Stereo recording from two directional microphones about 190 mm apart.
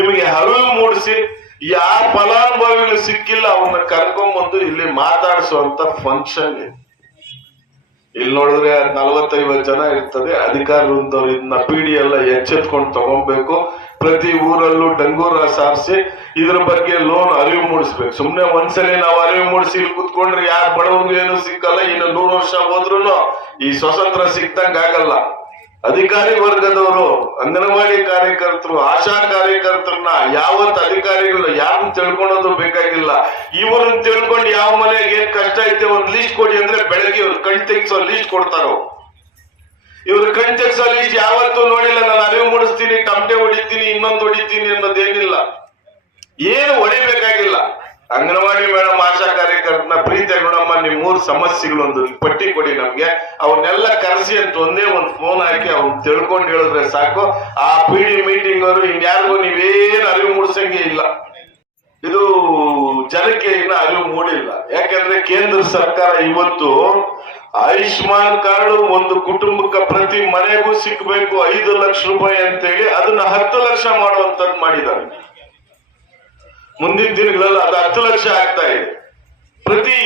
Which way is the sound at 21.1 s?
25° left (ahead or behind).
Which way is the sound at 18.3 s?
25° left (ahead or behind).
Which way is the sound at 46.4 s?
25° left (ahead or behind).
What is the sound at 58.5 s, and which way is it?
A man's voice, 25° left (ahead or behind).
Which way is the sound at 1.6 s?
25° left (ahead or behind).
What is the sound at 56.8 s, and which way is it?
A man's voice, 25° left (ahead or behind).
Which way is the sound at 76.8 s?
25° left (ahead or behind).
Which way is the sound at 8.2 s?
25° left (ahead or behind).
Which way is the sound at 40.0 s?
25° left (ahead or behind).